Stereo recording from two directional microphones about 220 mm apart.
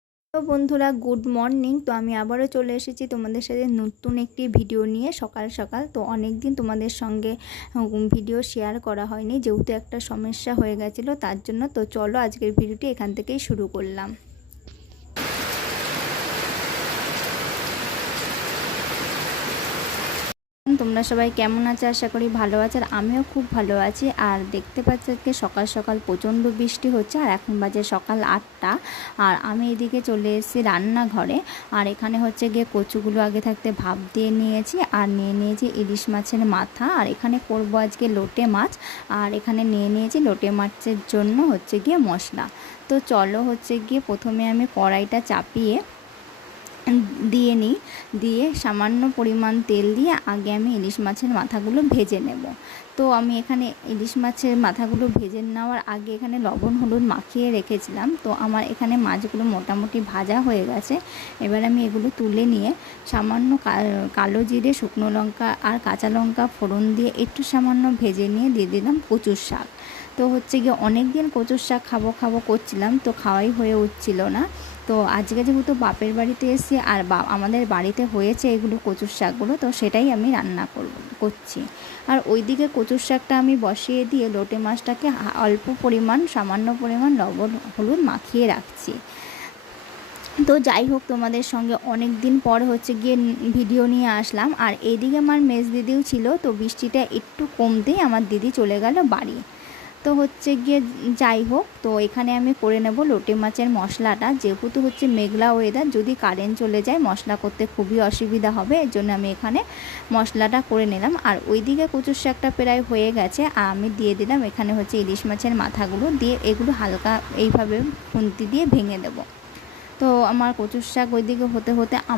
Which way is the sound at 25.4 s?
50° left (ahead or behind).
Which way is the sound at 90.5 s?
45° left (ahead or behind).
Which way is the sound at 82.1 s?
40° left (ahead or behind).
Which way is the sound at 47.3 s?
50° left (ahead or behind).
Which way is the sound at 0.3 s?
50° left (ahead or behind).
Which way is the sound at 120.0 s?
45° left (ahead or behind).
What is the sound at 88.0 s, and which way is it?
A woman's voice, 45° left (ahead or behind).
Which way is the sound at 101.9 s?
45° left (ahead or behind).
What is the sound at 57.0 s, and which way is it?
Speech, 45° left (ahead or behind).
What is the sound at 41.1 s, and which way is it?
Speech, 50° left (ahead or behind).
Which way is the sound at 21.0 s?
50° left (ahead or behind).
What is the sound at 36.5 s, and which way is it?
A woman's voice, 50° left (ahead or behind).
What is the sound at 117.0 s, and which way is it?
Speech, 45° left (ahead or behind).